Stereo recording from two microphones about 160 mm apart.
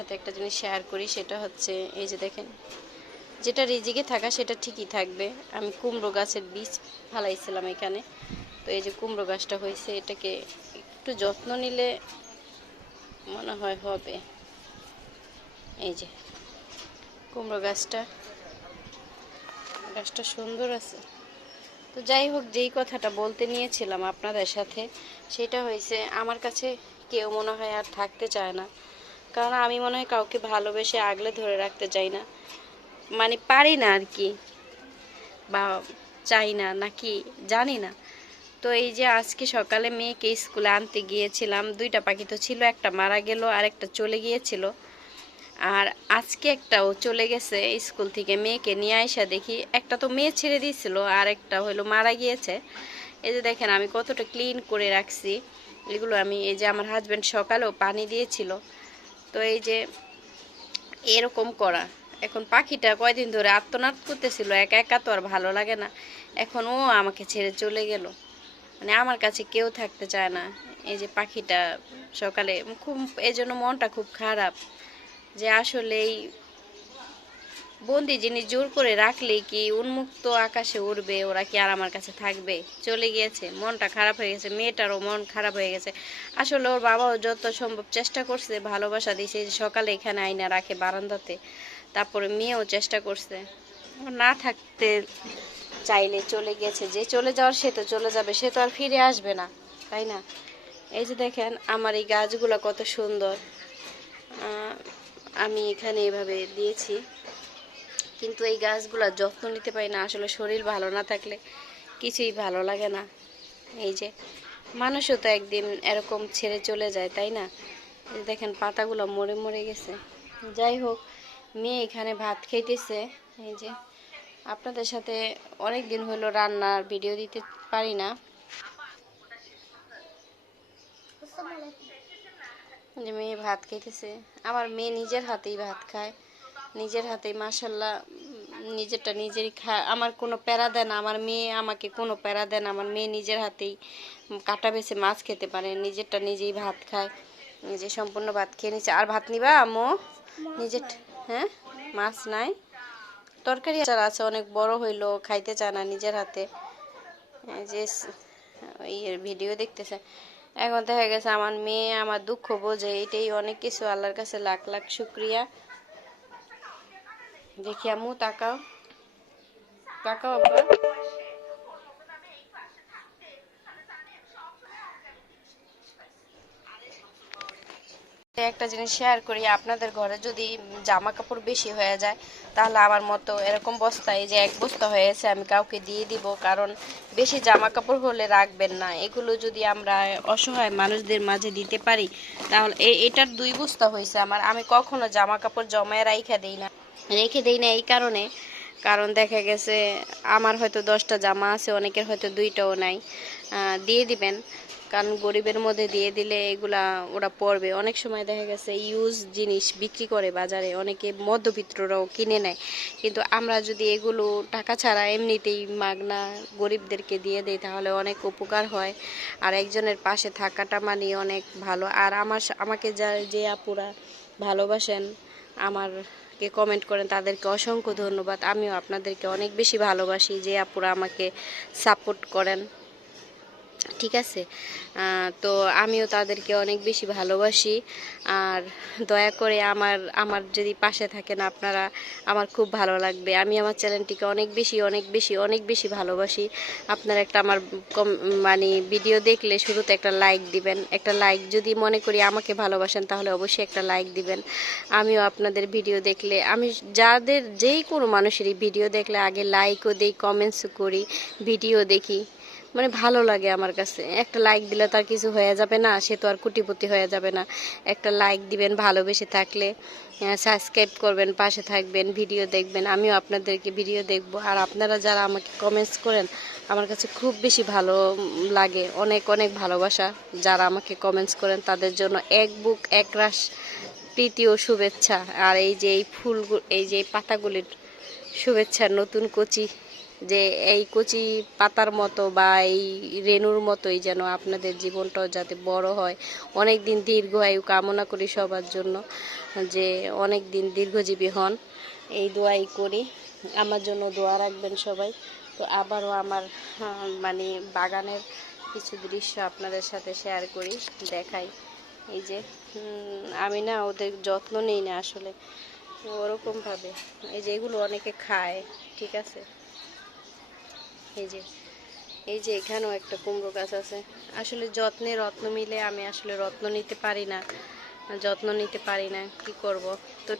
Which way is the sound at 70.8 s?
Centre (ahead or behind).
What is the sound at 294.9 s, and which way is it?
Speech, 10° right (ahead or behind).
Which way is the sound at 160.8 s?
10° left (ahead or behind).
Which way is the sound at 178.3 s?
Centre (ahead or behind).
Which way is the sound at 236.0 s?
Centre (ahead or behind).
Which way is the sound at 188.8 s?
5° right (ahead or behind).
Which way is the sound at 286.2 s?
Centre (ahead or behind).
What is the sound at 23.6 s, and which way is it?
A woman's voice, 10° right (ahead or behind).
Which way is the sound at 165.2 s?
30° right (ahead or behind).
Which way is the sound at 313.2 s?
Centre (ahead or behind).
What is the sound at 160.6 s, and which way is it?
A woman's voice, 15° right (ahead or behind).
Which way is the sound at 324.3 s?
10° left (ahead or behind).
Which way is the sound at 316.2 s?
15° left (ahead or behind).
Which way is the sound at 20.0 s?
15° left (ahead or behind).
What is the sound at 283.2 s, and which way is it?
Speech, 20° right (ahead or behind).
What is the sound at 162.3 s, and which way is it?
A woman's voice, 5° left (ahead or behind).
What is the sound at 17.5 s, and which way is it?
A woman's voice, centre (ahead or behind).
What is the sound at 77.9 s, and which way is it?
Speech, centre (ahead or behind).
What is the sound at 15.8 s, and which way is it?
Speech, 5° left (ahead or behind).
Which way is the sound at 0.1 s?
5° left (ahead or behind).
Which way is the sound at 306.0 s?
15° right (ahead or behind).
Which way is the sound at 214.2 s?
10° left (ahead or behind).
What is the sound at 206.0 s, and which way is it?
A woman's voice, 10° right (ahead or behind).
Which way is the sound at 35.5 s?
5° left (ahead or behind).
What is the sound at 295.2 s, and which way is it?
Speech, 25° right (ahead or behind).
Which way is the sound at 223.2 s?
35° right (ahead or behind).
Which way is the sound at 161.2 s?
15° right (ahead or behind).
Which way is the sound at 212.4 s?
5° right (ahead or behind).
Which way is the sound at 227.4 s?
10° right (ahead or behind).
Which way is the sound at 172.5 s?
15° left (ahead or behind).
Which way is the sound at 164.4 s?
35° right (ahead or behind).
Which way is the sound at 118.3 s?
5° left (ahead or behind).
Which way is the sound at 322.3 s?
5° left (ahead or behind).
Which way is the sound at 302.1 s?
50° right (ahead or behind).